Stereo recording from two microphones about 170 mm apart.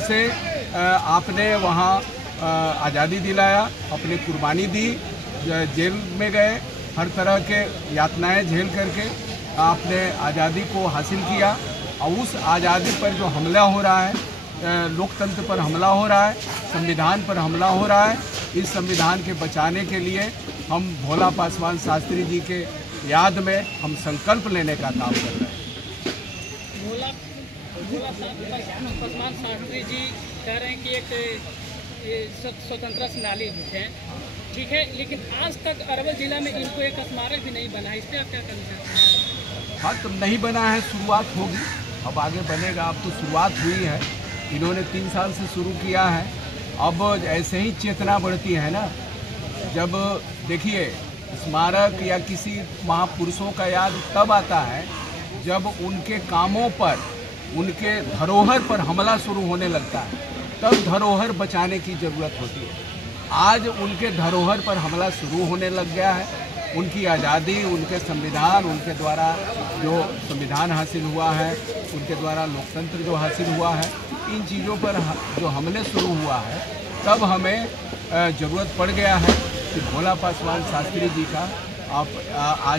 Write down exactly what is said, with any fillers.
से आपने वहाँ आज़ादी दिलाया, अपनी कुर्बानी दी, जेल में गए, हर तरह के यातनाएं झेल करके आपने आज़ादी को हासिल किया। और उस आज़ादी पर जो हमला हो रहा है, लोकतंत्र पर हमला हो रहा है, संविधान पर हमला हो रहा है, इस संविधान के बचाने के लिए हम भोला पासवान शास्त्री जी के याद में हम संकल्प लेने का काम कर रहे हैं। भोला पासवान शास्त्री जी कह रहे हैं कि एक स्वतंत्रता सेनानी थे, ठीक है, लेकिन आज तक अरवल जिला में इनको एक स्मारक भी नहीं बना है, इस पर आप क्या कहना चाहते हैं? हाँ, तो नहीं बना है, शुरुआत होगी, अब आगे बनेगा। अब तो शुरुआत हुई है, इन्होंने तीन साल से शुरू किया है। अब ऐसे ही चेतना बढ़ती है ना, जब देखिए स्मारक या किसी महापुरुषों का याद तब आता है जब उनके कामों पर, उनके धरोहर पर हमला शुरू होने लगता है, तब धरोहर बचाने की ज़रूरत होती है। आज उनके धरोहर पर हमला शुरू होने लग गया है। उनकी आज़ादी, उनके संविधान, उनके द्वारा जो संविधान हासिल हुआ है, उनके द्वारा लोकतंत्र जो हासिल हुआ है, इन चीज़ों पर जो हमले शुरू हुआ है, तब हमें ज़रूरत पड़ गया है कि भोला पासवान शास्त्री जी का आप आज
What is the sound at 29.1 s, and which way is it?
Speech, 75° left (ahead or behind).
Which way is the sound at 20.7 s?
15° left (ahead or behind).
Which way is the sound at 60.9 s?
5° left (ahead or behind).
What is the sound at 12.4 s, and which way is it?
Speech, 5° left (ahead or behind).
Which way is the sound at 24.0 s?
5° left (ahead or behind).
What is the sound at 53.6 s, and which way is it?
Speech, 10° left (ahead or behind).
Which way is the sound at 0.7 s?
5° left (ahead or behind).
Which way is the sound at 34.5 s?
75° left (ahead or behind).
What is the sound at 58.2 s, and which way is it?
Speech, 5° left (ahead or behind).